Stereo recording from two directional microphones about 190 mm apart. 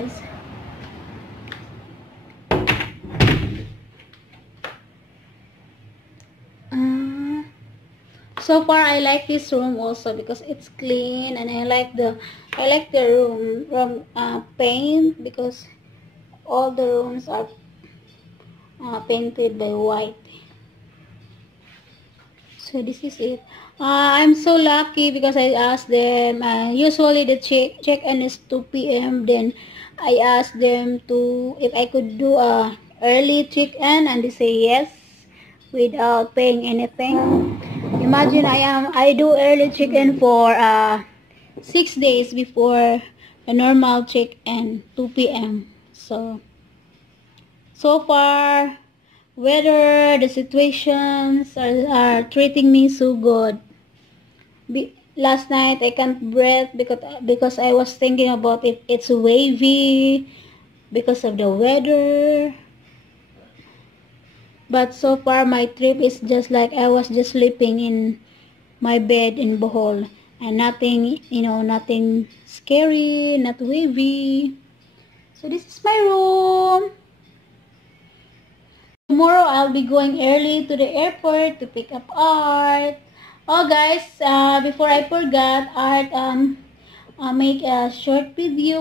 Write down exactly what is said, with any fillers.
Uh, so far I like this room also because it's clean, and I like the I like the room room uh, paint because all the rooms are uh, painted by white. So this is it. Uh, I'm so lucky because I asked them. Uh, usually the check check in is two P M Then I asked them to if I could do a early check in, and they say yes without paying anything. Imagine I am I do early check in for uh six days before the normal check in two P M So so far, weather, the situations are, are treating me so good. Be, last night I can't breathe because because I was thinking about it. It's wavy because of the weather. But so far my trip is just like I was just sleeping in my bed in Bohol, and nothing, you know, nothing scary, not wavy. So this is my room. Tomorrow I'll be going early to the airport to pick up Art. Oh guys, uh, before I forgot, Art um uh, make a short video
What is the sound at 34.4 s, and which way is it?
Speech, centre (ahead or behind).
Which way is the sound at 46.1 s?
30° left (ahead or behind).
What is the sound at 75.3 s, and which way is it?
A woman's voice, 20° left (ahead or behind).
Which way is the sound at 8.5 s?
25° left (ahead or behind).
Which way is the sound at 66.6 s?
25° left (ahead or behind).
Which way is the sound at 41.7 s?
25° left (ahead or behind).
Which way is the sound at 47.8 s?
30° left (ahead or behind).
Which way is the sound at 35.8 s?
5° right (ahead or behind).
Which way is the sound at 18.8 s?
25° left (ahead or behind).